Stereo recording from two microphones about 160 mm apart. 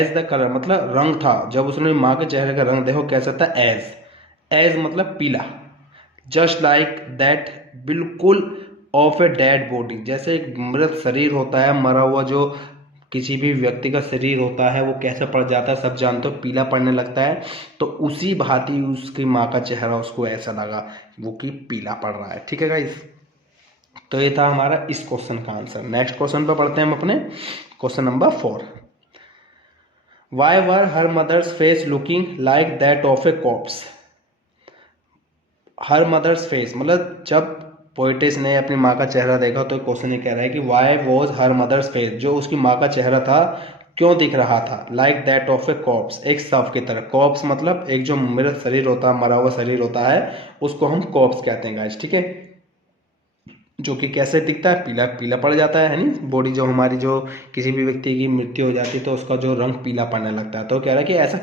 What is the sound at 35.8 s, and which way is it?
Speech, 35° right (ahead or behind).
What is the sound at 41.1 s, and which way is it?
A man's voice, 35° right (ahead or behind).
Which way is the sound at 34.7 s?
35° right (ahead or behind).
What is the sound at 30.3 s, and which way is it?
Speech, 30° right (ahead or behind).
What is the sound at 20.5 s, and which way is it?
Speech, 30° right (ahead or behind).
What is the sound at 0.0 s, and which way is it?
A man's voice, 35° right (ahead or behind).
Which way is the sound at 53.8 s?
30° right (ahead or behind).